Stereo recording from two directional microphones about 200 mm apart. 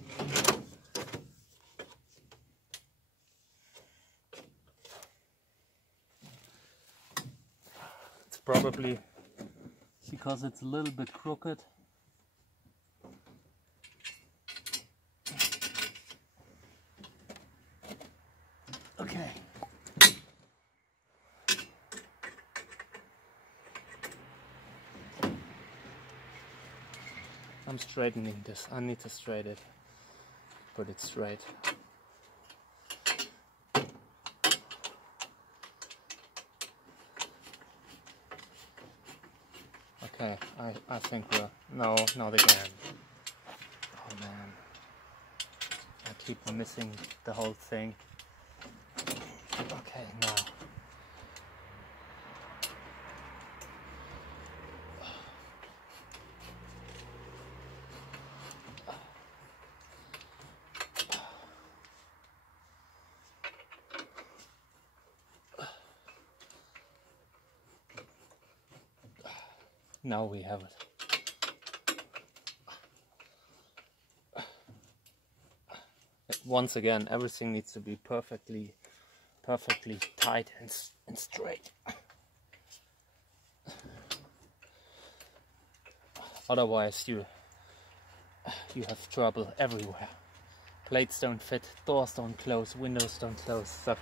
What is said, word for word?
It's probably because it's a little bit crooked. Okay. I'm straightening this. I need to straighten it. Put it straight. Okay, I, I think we're... No, not again. Oh man. I keep missing the whole thing. Okay, now. Now we have it. Once again, everything needs to be perfectly, perfectly tight and, and straight. Otherwise, you you have trouble everywhere. Plates don't fit, doors don't close, windows don't close, stuff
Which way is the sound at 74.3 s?
25° left (ahead or behind).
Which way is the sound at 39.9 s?
25° left (ahead or behind).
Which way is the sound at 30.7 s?
25° left (ahead or behind).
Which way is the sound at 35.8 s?
5° right (ahead or behind).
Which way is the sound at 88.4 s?
20° left (ahead or behind).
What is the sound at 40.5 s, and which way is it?
Speech, 25° left (ahead or behind).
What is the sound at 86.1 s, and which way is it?
Speech, 20° left (ahead or behind).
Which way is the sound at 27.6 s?
25° left (ahead or behind).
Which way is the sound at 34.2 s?
10° right (ahead or behind).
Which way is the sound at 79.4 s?
20° left (ahead or behind).